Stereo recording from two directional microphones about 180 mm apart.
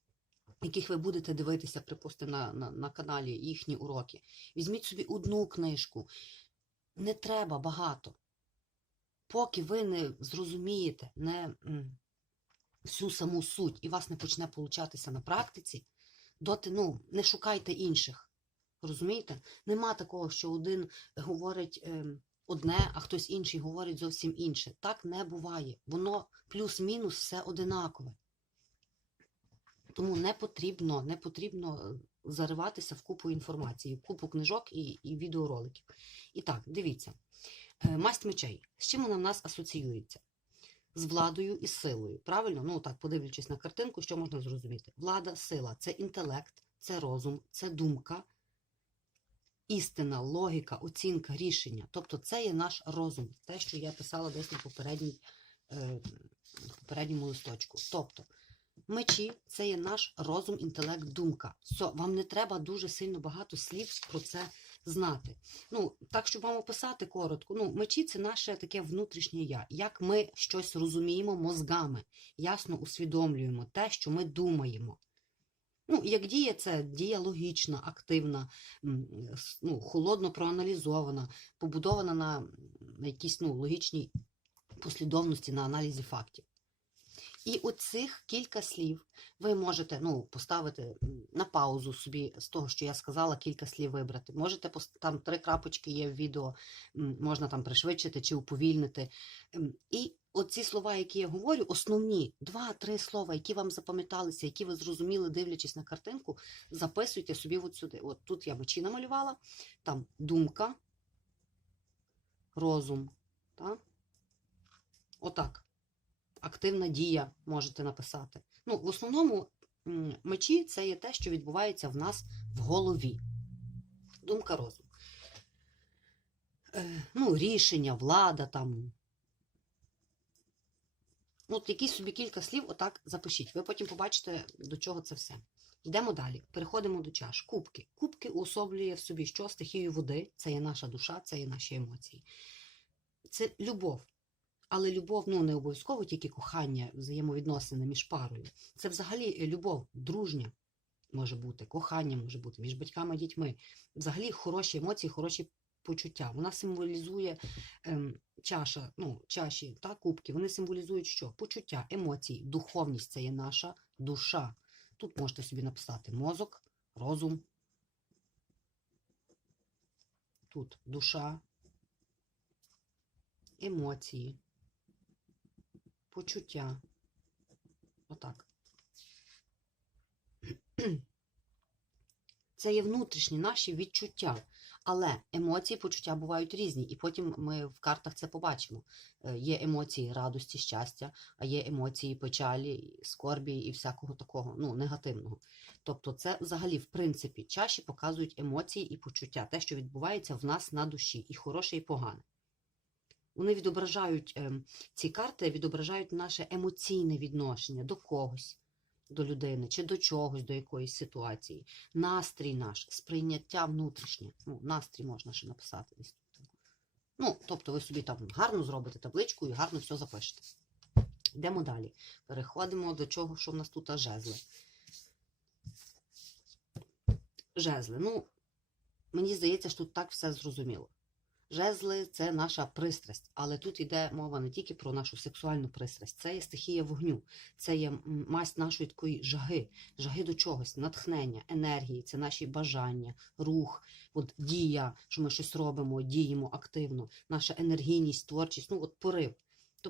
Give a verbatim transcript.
яких ви будете дивитися, припустимо, на, на, на каналі, їхні уроки. Візьміть собі одну книжку. Не треба багато. Поки ви не зрозумієте не всю саму суть і вас не почне получатися на практиці, доти, ну, не шукайте інших. Розумієте? Нема такого, що один говорить е, одне, а хтось інший говорить зовсім інше. Так не буває. Воно плюс-мінус все одинакове. Тому не потрібно, не потрібно зариватися в купу інформації, в купу книжок і, і відеороликів. І так, дивіться. Масть мечей. З чим вона в нас асоціюється? З владою і силою. Правильно? Ну так, подивлячись на картинку, що можна зрозуміти? Влада, сила – це інтелект, це розум, це думка, істина, логіка, оцінка, рішення. Тобто це є наш розум. Те, що я писала десь на попередній, е, попередньому листочку. Тобто, мечі – це є наш розум, інтелект, думка. Все, вам не треба дуже сильно багато слів про це знати. Ну, так, щоб вам описати коротко. Ну, мечі – це наше таке внутрішнє я. Як ми щось розуміємо мозгами, ясно усвідомлюємо те, що ми думаємо. Ну, як дія, це дія логічна, активна, ну, холодно проаналізована, побудована на, на якійсь ну, логічній послідовності, на аналізі фактів. І оцих кілька слів ви можете ну, поставити на паузу собі з того, що я сказала, кілька слів вибрати. Можете, там три крапочки є в відео, можна там пришвидшити чи уповільнити. І оці слова, які я говорю, основні, два-три слова, які вам запам'яталися, які ви зрозуміли, дивлячись на картинку, записуйте собі от сюди. От тут я мечі намалювала, там думка, розум, так? Отак. Активна дія можете написати. Ну, в основному мечі – це є те, що відбувається в нас в голові. Думка, розум. Е, ну, рішення, влада, там. От якісь собі кілька слів отак запишіть. Ви потім побачите, до чого це все. Йдемо далі. Переходимо до чаш. Кубки. Кубки уособлює в собі що? Стихію води. Це є наша душа, це є наші емоції. Це любов. Але любов, ну, не обов'язково тільки кохання, взаємовідносини між парою. Це взагалі любов дружня може бути, кохання може бути між батьками і дітьми. Взагалі хороші емоції, хороші почуття. Вона символізує ем, чаша, ну, чаші та кубки. Вони символізують що? Почуття, емоції, духовність – це є наша душа. Тут можете собі написати мозок, розум. Тут душа, емоції. Почуття. Отак. Це є внутрішні наші відчуття. Але емоції, почуття бувають різні. І потім ми в картах це побачимо. Є емоції радості, щастя, а є емоції печалі, скорбі і всякого такого, ну, негативного. Тобто це взагалі, в принципі, чаші показують емоції і почуття. Те, що відбувається в нас на душі. І хороше, і погане. Вони відображають, ці карти відображають наше емоційне відношення до когось, до людини, чи до чогось, до якоїсь ситуації. Настрій наш, сприйняття внутрішнє. Ну, настрій можна ще написати. Ну, тобто ви собі там гарно зробите табличку і гарно все запишете. Йдемо далі. Переходимо до чого, що в нас тут жезли. Жезли. Ну, мені здається, що тут так все зрозуміло. Жезли – це наша пристрасть, але тут йде мова не тільки про нашу сексуальну пристрасть, це є стихія вогню, це є масть нашої такої жаги, жаги до чогось, натхнення, енергії, це наші бажання, рух, от дія, що ми щось робимо, діємо активно, наша енергійність, творчість, ну от порив.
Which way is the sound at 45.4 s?
30° right (ahead or behind).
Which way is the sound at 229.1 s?
25° right (ahead or behind).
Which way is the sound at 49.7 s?
30° right (ahead or behind).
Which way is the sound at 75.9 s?
35° right (ahead or behind).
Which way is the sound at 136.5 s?
35° right (ahead or behind).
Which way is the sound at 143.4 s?
35° right (ahead or behind).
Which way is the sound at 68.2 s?
35° right (ahead or behind).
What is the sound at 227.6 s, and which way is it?
Speech, 30° right (ahead or behind).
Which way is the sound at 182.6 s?
30° right (ahead or behind).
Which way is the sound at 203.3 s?
35° right (ahead or behind).